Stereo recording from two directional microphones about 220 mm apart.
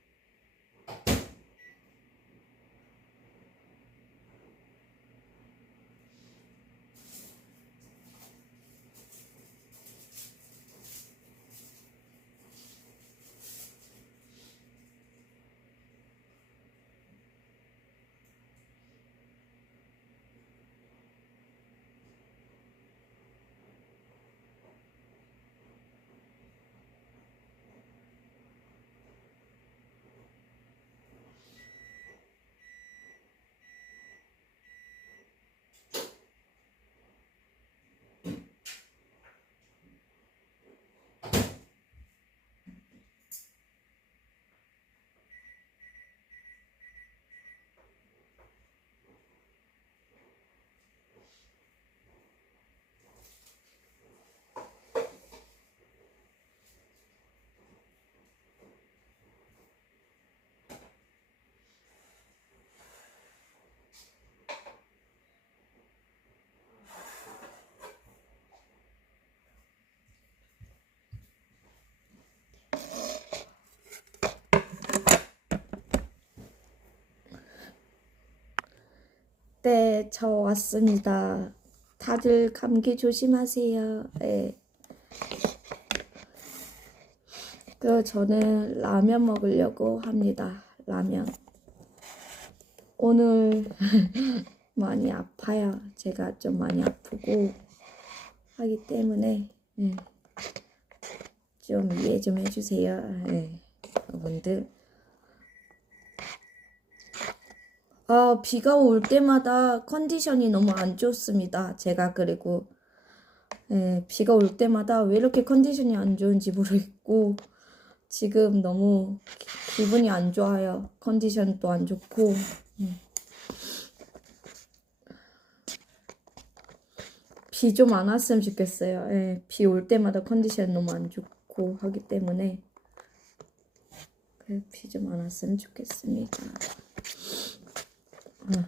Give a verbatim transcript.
네, 저 왔습니다. 다들 감기 조심하세요. 네. 그 저는 라면 먹으려고 합니다. 라면. 오늘 많이 아파요. 제가 좀 많이 아프고 하기 때문에 네. 좀 이해 좀 해주세요. 네. 여러분들. 아, 비가 올 때마다 컨디션이 너무 안 좋습니다. 제가 그리고 예, 비가 올 때마다 왜 이렇게 컨디션이 안 좋은지 모르겠고 지금 너무 기, 기분이 안 좋아요. 컨디션도 안 좋고 음. 비 좀 안 왔으면 좋겠어요. 예, 비 올 때마다 컨디션 너무 안 좋고 하기 때문에 비 좀 안 왔으면 좋겠습니다. 어.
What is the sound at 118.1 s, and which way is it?
Speech, 10° right (ahead or behind).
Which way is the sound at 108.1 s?
10° right (ahead or behind).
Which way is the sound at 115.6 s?
10° right (ahead or behind).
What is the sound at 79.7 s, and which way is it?
Speech, 10° right (ahead or behind).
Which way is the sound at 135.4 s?
10° right (ahead or behind).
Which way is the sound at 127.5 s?
10° right (ahead or behind).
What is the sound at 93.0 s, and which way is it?
Speech, 5° right (ahead or behind).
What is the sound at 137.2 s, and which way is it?
Sneeze, 5° right (ahead or behind).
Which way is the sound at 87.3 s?
5° right (ahead or behind).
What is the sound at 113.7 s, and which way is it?
Speech, 10° right (ahead or behind).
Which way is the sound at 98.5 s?
10° right (ahead or behind).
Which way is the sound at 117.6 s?
10° right (ahead or behind).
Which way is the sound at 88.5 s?
10° right (ahead or behind).